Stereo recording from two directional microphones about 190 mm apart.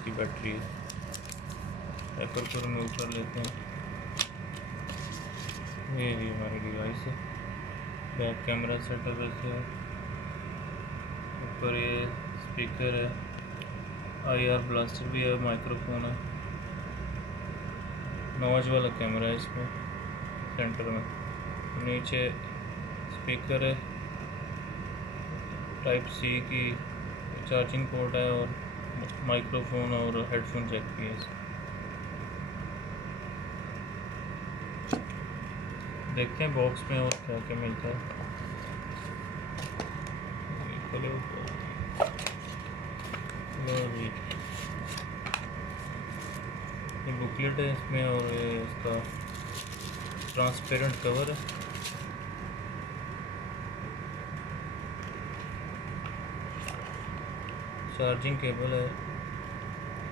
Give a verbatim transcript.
Battery aperture में उतर लेते हैं। ये जी हमारी डिवाइस है, बैक कैमरा सेटअप ऐसे है, ऊपर ये स्पीकर है, आई आर ब्लास्टर भी है, माइक्रोफोन है, नॉच वाला कैमरा है इसमें सेंटर में, नीचे स्पीकर है, टाइप सी की चार्जिंग पोर्ट है और माइक्रोफोन और हेडफोन जैक भी है। देखते हैं बॉक्स में और क्या क्या मिलता है। ये बुकलेट है इसमें और ये इसका ट्रांसपेरेंट कवर है। चार्जिंग केबल है,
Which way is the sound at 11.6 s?
50° left (ahead or behind).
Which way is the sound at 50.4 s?
55° left (ahead or behind).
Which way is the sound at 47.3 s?
60° left (ahead or behind).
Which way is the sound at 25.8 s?
55° left (ahead or behind).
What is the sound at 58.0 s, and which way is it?
Speech, 60° left (ahead or behind).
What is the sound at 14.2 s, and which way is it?
Speech, 55° left (ahead or behind).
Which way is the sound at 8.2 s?
50° left (ahead or behind).